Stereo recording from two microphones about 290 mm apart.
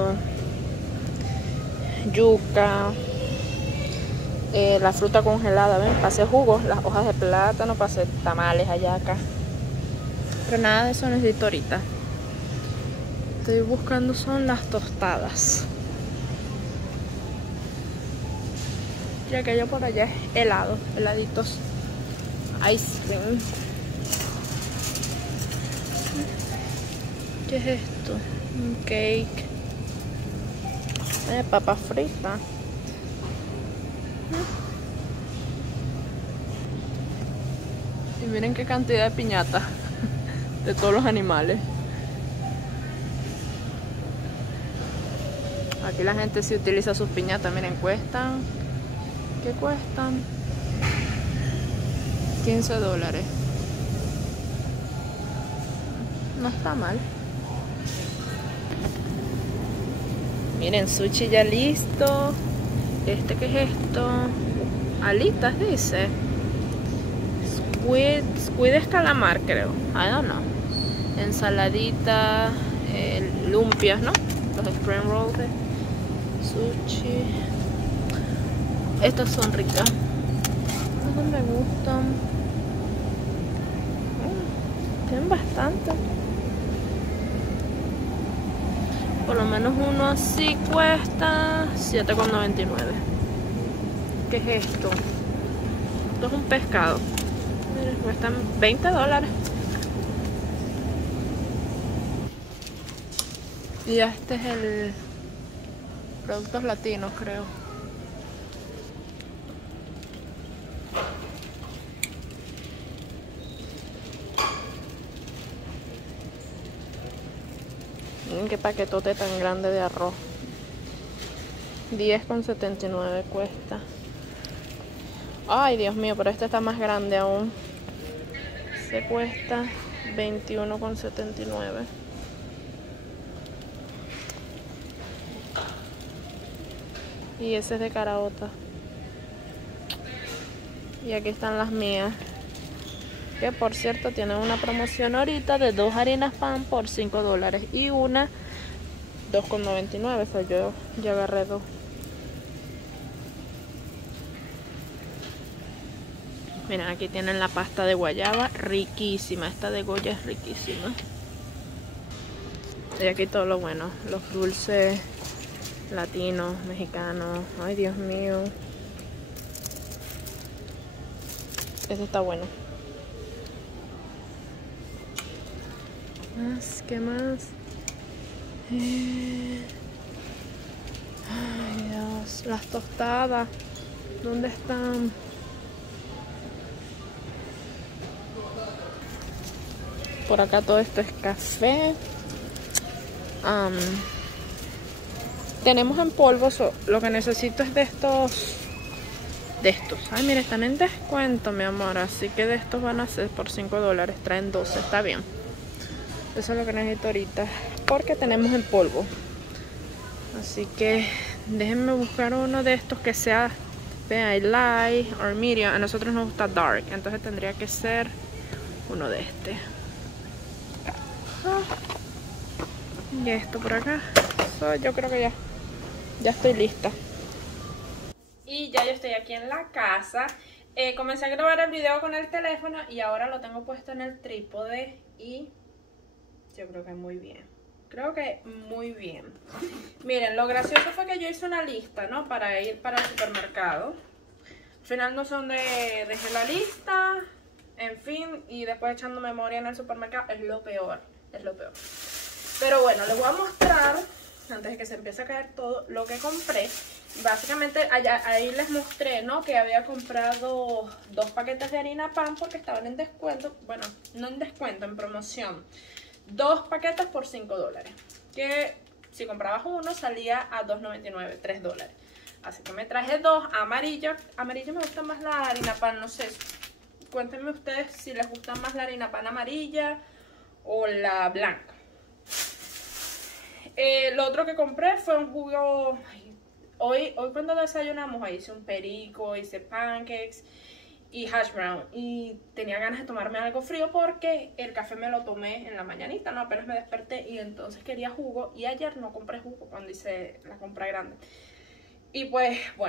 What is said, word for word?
yuca, eh, la fruta congelada, ¿ven? Para hacer jugos, las hojas de plátano, para hacer tamales, hallacas. Pero nada de eso necesito ahorita. Estoy buscando son las tostadas. Y aquello por allá es helado, heladitos. Ice cream. ¿Qué es esto? Un cake. Eh, papa frita. Y miren qué cantidad de piñatas de todos los animales. Aquí la gente sí utiliza sus piñatas. Miren, cuestan. ¿Qué cuestan? quince dólares. No está mal. Miren, sushi ya listo. Este, ¿qué es esto? Alitas, dice. Squid, squid es calamar, creo. I don't know. Ensaladita, eh, lumpias, ¿no? Los spring rolls de sushi. Estas son ricas. Estas me gustan. Mm, tienen bastante. Por lo menos uno así cuesta siete con noventa y nueve. ¿Qué es esto? Esto es un pescado. Miren, cuestan veinte dólares. Y este es el productos latinos, creo. Miren qué paquetote tan grande de arroz. diez con setenta y nueve cuesta. Ay, Dios mío, pero este está más grande aún. Se cuesta veintiuno con setenta y nueve. Y ese es de caraota. Y aquí están las mías. Que por cierto tienen una promoción ahorita de dos harinas pan por cinco dólares. Y una dos con noventa y nueve. O sea, yo ya agarré dos. Miren, aquí tienen la pasta de guayaba. Riquísima. Esta de Goya es riquísima. Y aquí todo lo bueno. Los dulces latinos, mexicanos. Ay, Dios mío. Este está bueno. Más, ¿qué más? Eh... Ay, Dios. Las tostadas. ¿Dónde están? Por acá todo esto es café. Um, tenemos en polvo. So, lo que necesito es de estos. De estos. Ay, mira, están en descuento, mi amor. Así que de estos van a ser por cinco dólares. Traen doce. Está bien. Eso es lo que necesito ahorita. Porque tenemos en polvo. Así que déjenme buscar uno de estos que sea. Vean, light or medium. A nosotros nos gusta dark. Entonces tendría que ser uno de este. Ah. Y esto por acá. So, yo creo que ya. Ya estoy lista. Y ya yo estoy aquí en la casa. Eh, comencé a grabar el video con el teléfono y ahora lo tengo puesto en el trípode. Y yo creo que muy bien. Creo que muy bien. Miren, lo gracioso fue que yo hice una lista, ¿no? Para ir para el supermercado. Al final no sé dónde dejé la lista. En fin, y después echando memoria en el supermercado. Es lo peor, es lo peor. Pero bueno, les voy a mostrar, antes de que se empiece a caer todo, lo que compré. Básicamente allá, ahí les mostré, ¿no? Que había comprado dos paquetes de harina pan porque estaban en descuento. Bueno, no en descuento, en promoción. Dos paquetes por cinco dólares. Que si comprabas uno salía a dos noventa y nueve, tres dólares. Así que me traje dos amarillos. Amarillo me gusta más la harina pan, no sé. Cuéntenme ustedes si les gusta más la harina pan amarilla o la blanca. Eh, lo otro que compré fue un jugo. Ay, hoy, hoy cuando desayunamos, ahí hice un perico, hice pancakes y hash brown. Y tenía ganas de tomarme algo frío porque el café me lo tomé en la mañanita, no, apenas me desperté. Y entonces quería jugo. Y ayer no compré jugo cuando hice la compra grande. Y pues, bueno.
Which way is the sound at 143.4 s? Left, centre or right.
Centre.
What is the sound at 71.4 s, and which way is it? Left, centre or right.
Vehicle, centre.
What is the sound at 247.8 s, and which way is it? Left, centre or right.
A woman's voice, centre.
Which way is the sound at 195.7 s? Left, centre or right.
Centre.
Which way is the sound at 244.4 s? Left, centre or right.
Centre.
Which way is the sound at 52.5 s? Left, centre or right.
Centre.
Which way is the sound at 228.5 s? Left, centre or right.
Centre.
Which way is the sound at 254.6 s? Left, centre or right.
Centre.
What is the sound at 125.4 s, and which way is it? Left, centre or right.
Speech, centre.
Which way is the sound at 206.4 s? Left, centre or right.
Centre.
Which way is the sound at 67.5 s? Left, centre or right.
Centre.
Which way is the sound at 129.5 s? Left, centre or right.
Centre.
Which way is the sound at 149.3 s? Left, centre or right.
Centre.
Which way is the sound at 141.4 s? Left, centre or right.
Centre.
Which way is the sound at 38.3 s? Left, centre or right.
Centre.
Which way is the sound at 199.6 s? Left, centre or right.
Centre.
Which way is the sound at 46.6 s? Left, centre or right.
Centre.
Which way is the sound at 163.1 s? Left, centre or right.
Centre.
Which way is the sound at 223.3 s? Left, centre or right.
Centre.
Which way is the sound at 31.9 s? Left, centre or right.
Centre.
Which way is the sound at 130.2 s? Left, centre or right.
Left.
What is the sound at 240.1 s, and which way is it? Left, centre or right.
A woman's voice, centre.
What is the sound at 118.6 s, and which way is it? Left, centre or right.
Speech, centre.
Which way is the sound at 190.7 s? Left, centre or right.
Centre.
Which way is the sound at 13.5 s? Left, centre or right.
Centre.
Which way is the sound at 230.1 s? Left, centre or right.
Centre.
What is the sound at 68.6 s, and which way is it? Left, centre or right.
Speech, centre.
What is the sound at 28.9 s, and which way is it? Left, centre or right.
Speech, centre.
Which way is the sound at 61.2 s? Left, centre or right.
Centre.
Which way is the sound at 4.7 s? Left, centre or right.
Centre.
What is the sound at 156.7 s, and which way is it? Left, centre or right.
Speech, centre.